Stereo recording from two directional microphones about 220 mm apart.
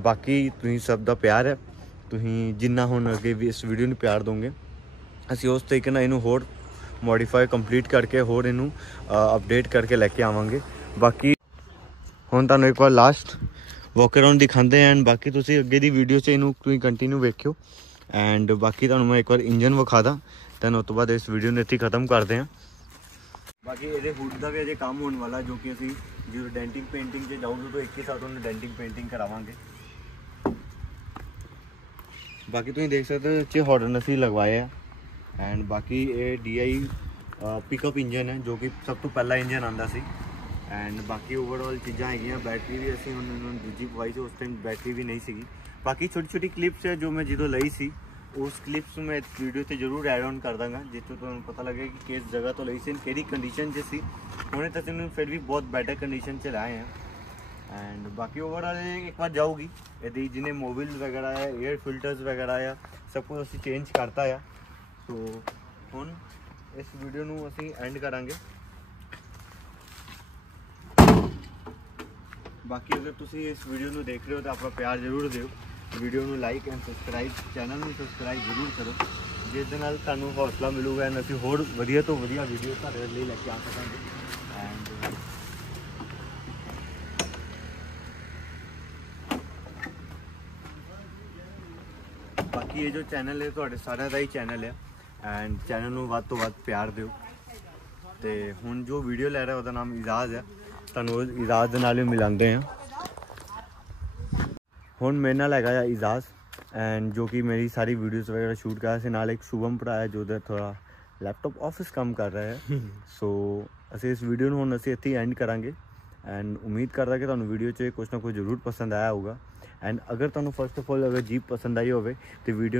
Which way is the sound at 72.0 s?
5° left (ahead or behind).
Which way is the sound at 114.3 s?
10° right (ahead or behind).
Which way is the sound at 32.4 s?
45° right (ahead or behind).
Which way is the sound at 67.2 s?
5° right (ahead or behind).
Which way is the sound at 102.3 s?
45° right (ahead or behind).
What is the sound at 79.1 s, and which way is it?
Chop, 20° left (ahead or behind).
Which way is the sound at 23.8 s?
15° right (ahead or behind).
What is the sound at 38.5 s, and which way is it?
Speech, 15° right (ahead or behind).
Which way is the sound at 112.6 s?
25° right (ahead or behind).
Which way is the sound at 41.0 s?
5° right (ahead or behind).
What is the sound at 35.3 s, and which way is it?
Speech, 45° right (ahead or behind).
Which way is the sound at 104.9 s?
10° right (ahead or behind).